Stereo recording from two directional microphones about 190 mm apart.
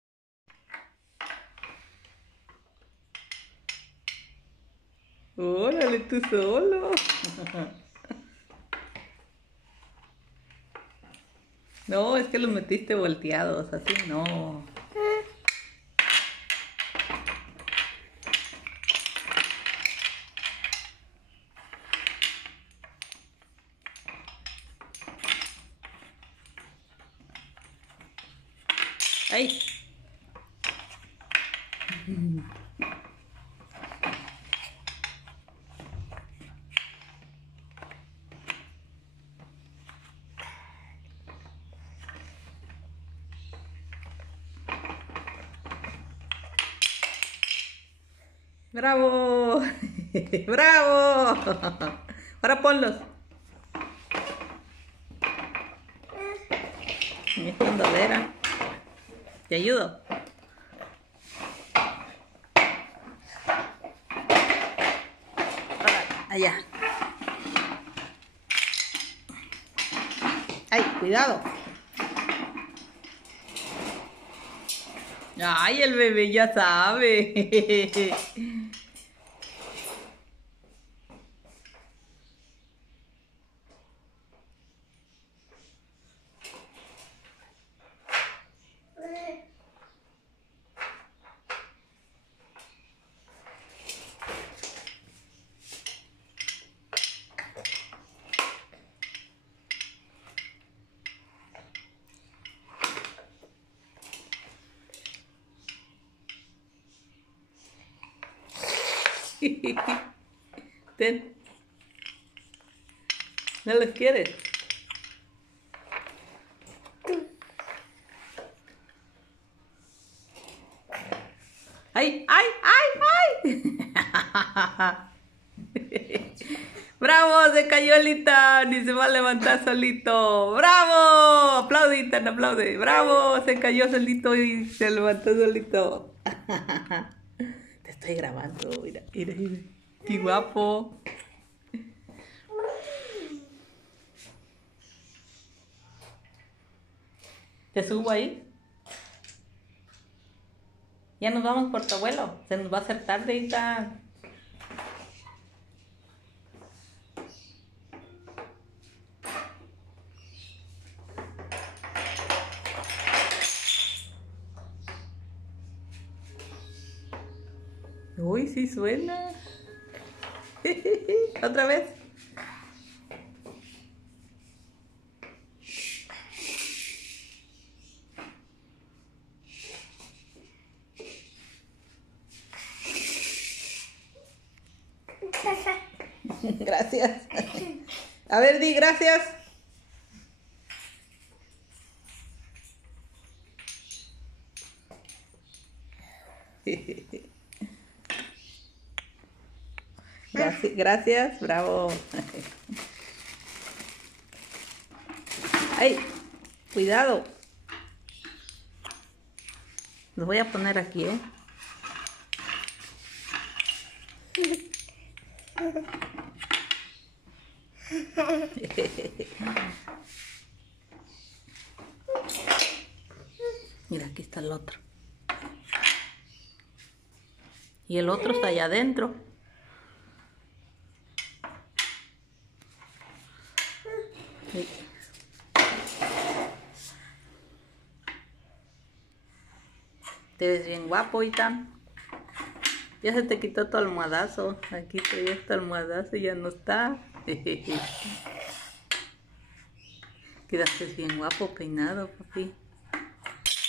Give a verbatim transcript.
Órale, tú solo. No, es que los metiste volteados, así no. ¡Ay! ¡Bravo! ¡Bravo! Ahora ponlos. Es condolera. ¿Te ayudo? Ahora, allá. ¡Ay, cuidado! ¡Ay, el bebé ya sabe! Ten. ¿No los quieres? ¡Ay, ay, ay, ay! ¡Bravo! Se cayó el Ethan y se va a levantar solito. ¡Bravo! Aplaude, Ethan, aplaude. ¡Bravo! Se cayó solito y se levantó solito. Te estoy grabando, mira, mira, mira. ¡Qué guapo! ¿Te subo ahí? Ya nos vamos por tu abuelo. Se nos va a hacer tarde, Ethan. Uy, sí suena. Otra vez. Gracias. A ver, di gracias. Gracias, gracias, bravo. Ay, cuidado. Los voy a poner aquí, ¿eh? Mira, aquí está el otro. Y el otro está allá adentro. Sí. Te ves bien guapo, Ethan. Ya se te quitó tu almohadazo. Aquí traías tu almohadazo y ya no está. Quedaste bien guapo, peinado, papi.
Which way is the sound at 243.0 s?
15° left (ahead or behind).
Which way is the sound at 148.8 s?
25° left (ahead or behind).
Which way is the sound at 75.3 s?
5° left (ahead or behind).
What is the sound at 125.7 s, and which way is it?
Speech, 5° left (ahead or behind).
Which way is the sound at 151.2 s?
10° left (ahead or behind).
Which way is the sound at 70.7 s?
5° left (ahead or behind).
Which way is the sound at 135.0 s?
10° right (ahead or behind).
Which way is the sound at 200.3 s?
20° left (ahead or behind).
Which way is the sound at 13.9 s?
10° left (ahead or behind).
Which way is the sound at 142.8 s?
10° left (ahead or behind).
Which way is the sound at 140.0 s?
Centre (ahead or behind).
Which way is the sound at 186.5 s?
20° left (ahead or behind).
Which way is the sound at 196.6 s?
15° left (ahead or behind).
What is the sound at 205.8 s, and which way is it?
Speech, 15° left (ahead or behind).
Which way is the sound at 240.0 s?
15° left (ahead or behind).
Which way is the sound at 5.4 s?
20° left (ahead or behind).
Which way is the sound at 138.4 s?
15° right (ahead or behind).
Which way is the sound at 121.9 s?
10° left (ahead or behind).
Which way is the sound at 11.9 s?
25° left (ahead or behind).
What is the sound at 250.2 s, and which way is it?
Speech, 15° left (ahead or behind).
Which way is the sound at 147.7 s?
10° left (ahead or behind).